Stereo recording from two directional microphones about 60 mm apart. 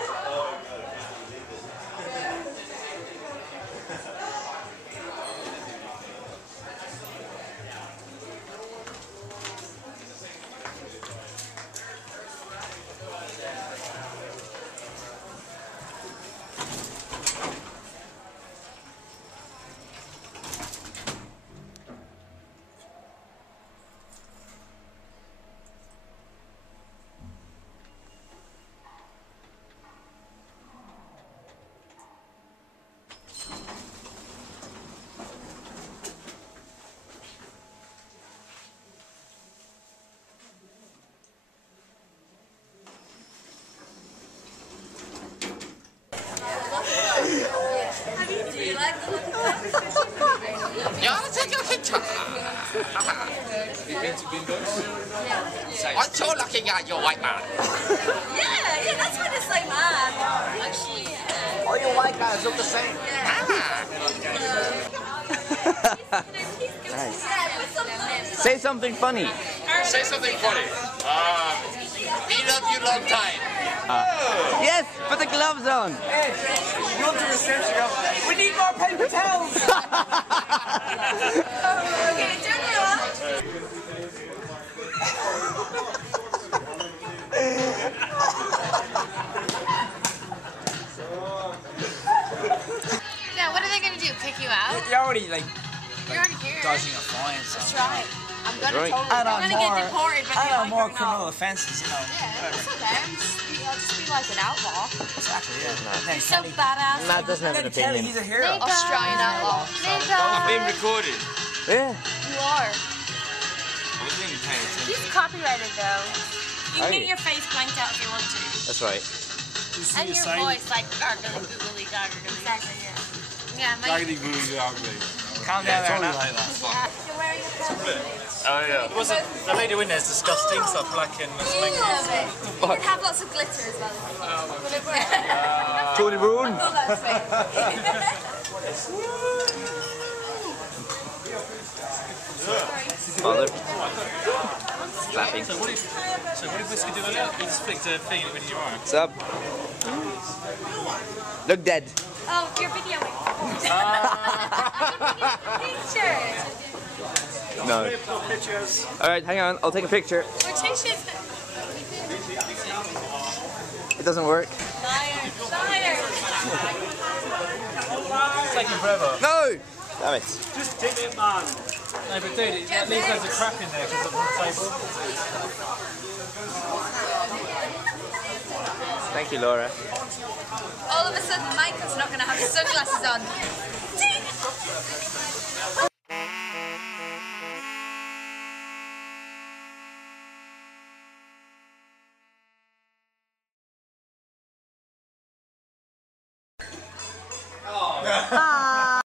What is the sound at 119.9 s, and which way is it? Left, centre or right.
Speech, right.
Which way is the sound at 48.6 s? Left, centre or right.
Centre.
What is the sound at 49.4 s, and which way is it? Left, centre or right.
Chatter, left.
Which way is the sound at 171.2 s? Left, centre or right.
Centre.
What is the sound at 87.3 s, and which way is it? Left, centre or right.
Laughter, left.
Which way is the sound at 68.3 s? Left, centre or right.
Centre.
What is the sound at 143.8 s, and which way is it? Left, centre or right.
Speech, centre.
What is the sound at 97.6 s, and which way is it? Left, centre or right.
Speech, left.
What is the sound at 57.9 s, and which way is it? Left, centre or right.
Speech, centre.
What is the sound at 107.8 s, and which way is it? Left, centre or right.
Speech, right.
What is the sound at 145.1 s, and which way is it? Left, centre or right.
Speech, left.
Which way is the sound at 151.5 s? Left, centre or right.
Centre.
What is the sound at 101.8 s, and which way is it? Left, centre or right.
Speech, centre.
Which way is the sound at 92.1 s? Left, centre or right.
Left.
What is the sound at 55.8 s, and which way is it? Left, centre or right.
Speech, centre.